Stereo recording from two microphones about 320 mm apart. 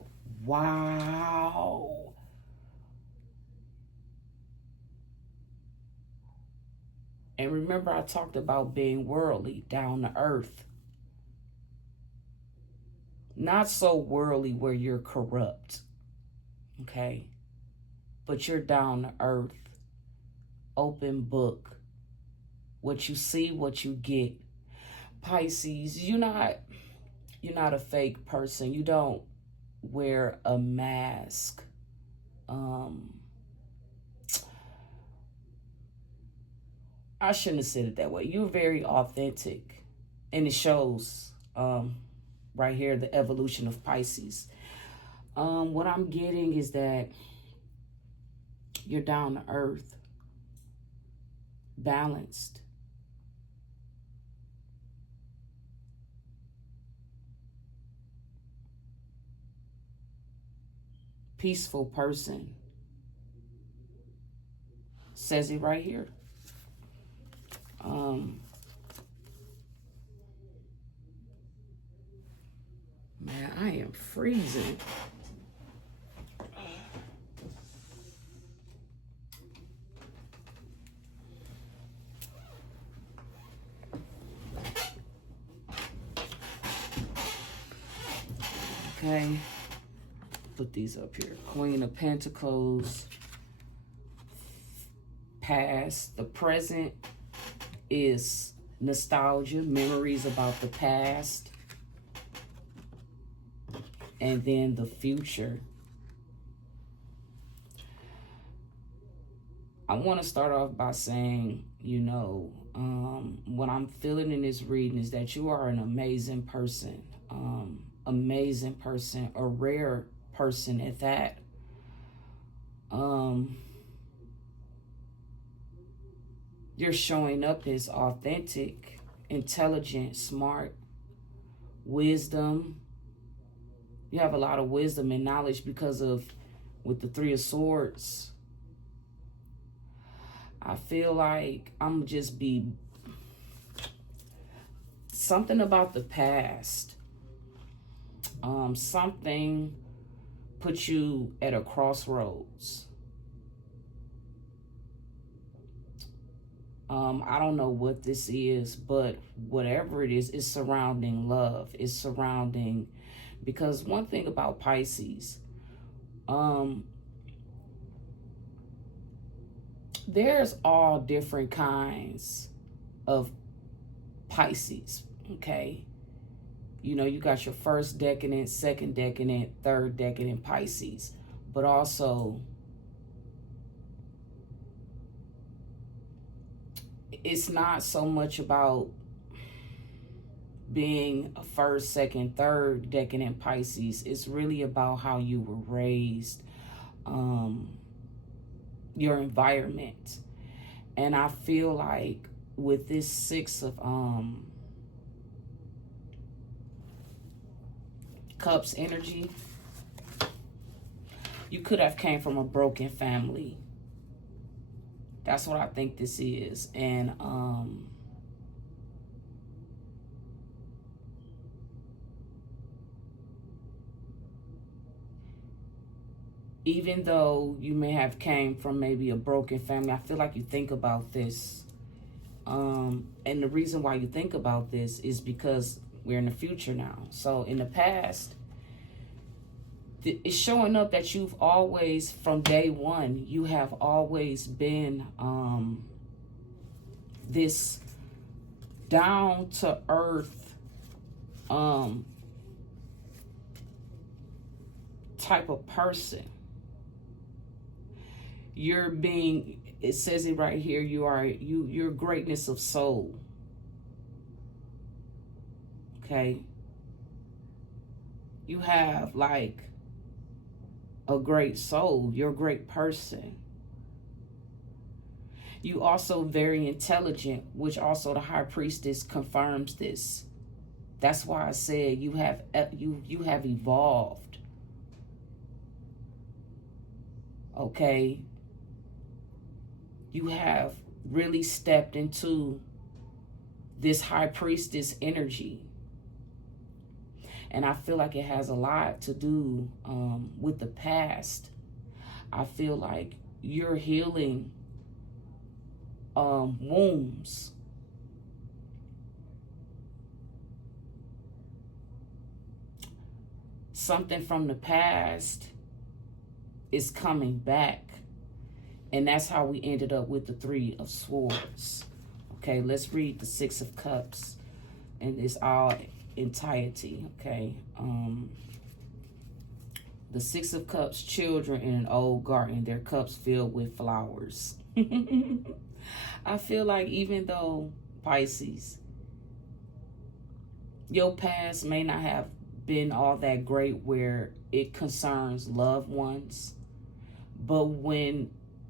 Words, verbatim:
Wow. And remember, I talked about being worldly, down to earth. Not so worldly where you're corrupt, okay? But you're down to earth, open book. What you see, what you get. Pisces, you're not, you're not a fake person. You don't wear a mask. Um, I shouldn't have said it that way. You're very authentic. And it shows um, right here, the evolution of Pisces. Um, what I'm getting is that you're down to earth, balanced. Peaceful person. Says it right here. Um, man, I am freezing. Okay. Put these up here. Queen of Pentacles. Past. The present is nostalgia, memories about the past. And then the future. I want to start off by saying, you know, um, what I'm feeling in this reading is that you are an amazing person. Um, amazing person. A rare person at that. Um, you're showing up as authentic, intelligent, smart, wisdom. You have a lot of wisdom and knowledge because of, with the Three of Swords. I feel like I'm just be something about the past. Um, something put you at a crossroads. Um, I don't know what this is, but whatever it is, it's surrounding love. It's surrounding, because one thing about Pisces, um, there's all different kinds of Pisces, okay? You know, you got your first decadent, second decadent, third decadent Pisces. But also, it's not so much about being a first, second, third decadent Pisces. It's really about how you were raised, um, your environment. And I feel like with this six of um, Cups energy, you could have came from a broken family. That's what I think this is. And um, even though you may have came from maybe a broken family, I feel like you think about this. Um, and the reason why you think about this is because we're in the future now. So in the past, it's showing up that you've always, from day one, you have always been um, this down-to-earth um, type of person. You're being, it says it right here, you are, you, you're greatness of soul. Okay? You have, like, a great soul. You're a great person. You also very intelligent, which also the High Priestess confirms this. That's why I said you have you you have evolved. Okay? You have really stepped into this High Priestess energy. And I feel like it has a lot to do um, with the past. I feel like you're healing um, wounds. Something from the past is coming back. And that's how we ended up with the Three of Swords. Okay, let's read the Six of Cups in its all entirety. Okay, um, the Six of Cups, children in an old garden, their cups filled with flowers. I feel like even though, Pisces, your past may not have been all that great where it concerns loved ones, but when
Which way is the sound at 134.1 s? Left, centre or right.
Right.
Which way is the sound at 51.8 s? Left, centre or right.
Right.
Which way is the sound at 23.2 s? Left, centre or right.
Right.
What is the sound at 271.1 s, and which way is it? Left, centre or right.
Speech, right.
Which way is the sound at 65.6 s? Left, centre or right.
Right.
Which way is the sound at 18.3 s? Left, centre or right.
Right.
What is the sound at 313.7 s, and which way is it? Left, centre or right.
Speech, right.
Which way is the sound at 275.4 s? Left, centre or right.
Right.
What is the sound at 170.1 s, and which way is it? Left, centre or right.
Speech, right.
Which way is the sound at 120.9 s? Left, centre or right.
Right.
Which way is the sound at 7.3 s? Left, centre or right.
Right.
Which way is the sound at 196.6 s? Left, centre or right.
Right.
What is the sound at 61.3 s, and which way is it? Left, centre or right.
Speech, right.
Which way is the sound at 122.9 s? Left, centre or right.
Right.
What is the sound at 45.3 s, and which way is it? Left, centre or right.
Speech, right.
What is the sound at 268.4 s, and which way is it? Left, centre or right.
Speech, right.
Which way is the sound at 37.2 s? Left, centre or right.
Right.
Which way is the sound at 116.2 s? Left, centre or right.
Right.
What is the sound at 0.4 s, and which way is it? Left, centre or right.
Speech, centre.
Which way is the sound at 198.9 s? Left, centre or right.
Right.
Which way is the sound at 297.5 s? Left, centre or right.
Right.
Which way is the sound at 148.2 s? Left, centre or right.
Right.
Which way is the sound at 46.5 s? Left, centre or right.
Right.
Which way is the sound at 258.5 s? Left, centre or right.
Right.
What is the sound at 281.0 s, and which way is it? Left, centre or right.
A woman's voice, right.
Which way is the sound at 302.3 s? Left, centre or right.
Right.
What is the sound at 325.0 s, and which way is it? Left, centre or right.
Speech, right.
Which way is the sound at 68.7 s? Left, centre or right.
Centre.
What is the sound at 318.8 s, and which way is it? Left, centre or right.
Speech, right.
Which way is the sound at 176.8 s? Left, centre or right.
Right.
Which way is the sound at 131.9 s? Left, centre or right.
Right.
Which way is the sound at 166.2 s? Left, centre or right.
Right.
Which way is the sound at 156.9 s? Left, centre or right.
Right.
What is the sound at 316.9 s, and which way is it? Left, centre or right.
Speech, right.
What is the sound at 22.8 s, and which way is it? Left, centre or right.
Speech, right.